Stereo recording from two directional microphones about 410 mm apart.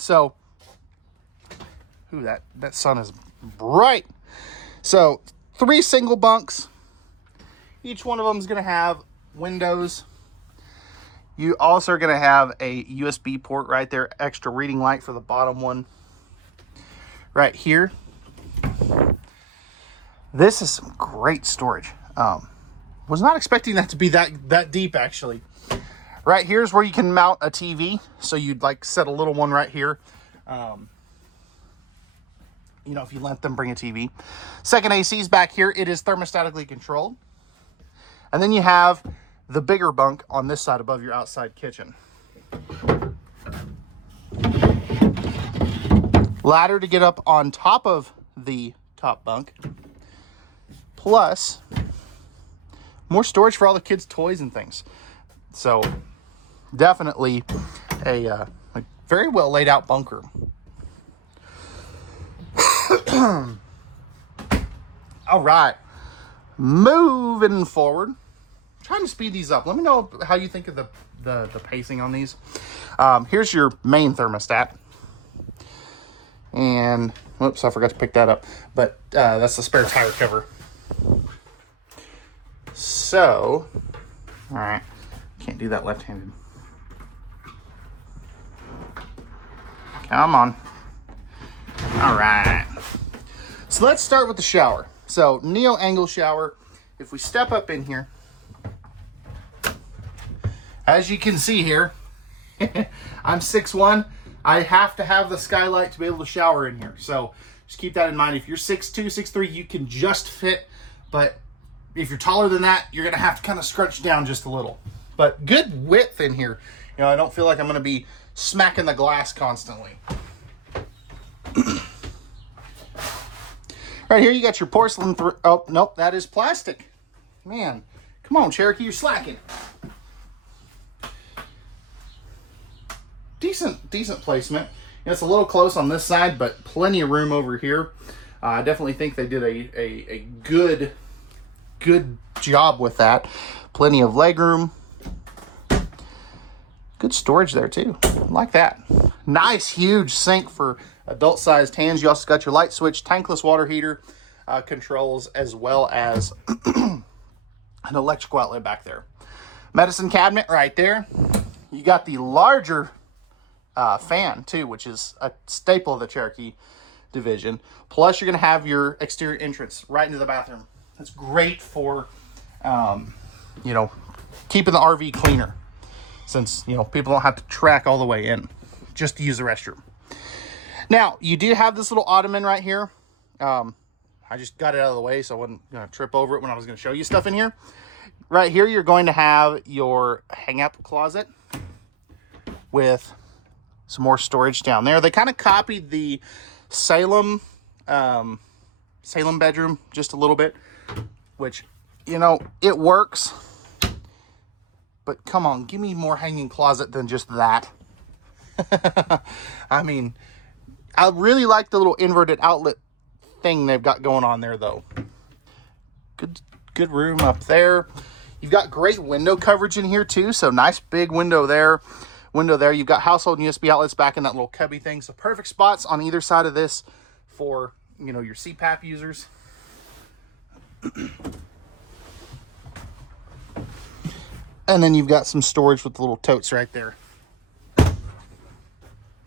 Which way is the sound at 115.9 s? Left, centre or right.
Right.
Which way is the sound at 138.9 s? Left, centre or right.
Centre.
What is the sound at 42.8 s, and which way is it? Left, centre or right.
Drawer open or close, centre.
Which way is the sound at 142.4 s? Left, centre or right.
Centre.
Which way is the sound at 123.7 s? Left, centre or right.
Centre.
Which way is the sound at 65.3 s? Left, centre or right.
Centre.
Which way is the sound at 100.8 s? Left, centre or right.
Centre.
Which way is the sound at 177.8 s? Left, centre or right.
Right.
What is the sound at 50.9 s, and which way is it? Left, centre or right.
Speech, centre.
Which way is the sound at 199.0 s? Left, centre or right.
Right.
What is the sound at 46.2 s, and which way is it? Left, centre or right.
Speech, centre.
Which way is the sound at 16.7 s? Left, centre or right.
Centre.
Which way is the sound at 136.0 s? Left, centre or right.
Centre.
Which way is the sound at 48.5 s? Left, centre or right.
Centre.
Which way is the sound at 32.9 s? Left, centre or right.
Centre.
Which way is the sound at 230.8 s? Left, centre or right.
Right.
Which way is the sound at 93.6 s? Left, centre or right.
Centre.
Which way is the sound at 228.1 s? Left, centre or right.
Right.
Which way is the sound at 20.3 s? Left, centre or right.
Centre.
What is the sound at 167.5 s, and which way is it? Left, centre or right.
Speech, centre.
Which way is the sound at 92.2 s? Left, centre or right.
Centre.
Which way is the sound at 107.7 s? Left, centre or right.
Centre.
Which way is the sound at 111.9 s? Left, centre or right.
Centre.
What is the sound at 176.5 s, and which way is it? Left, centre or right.
Speech, centre.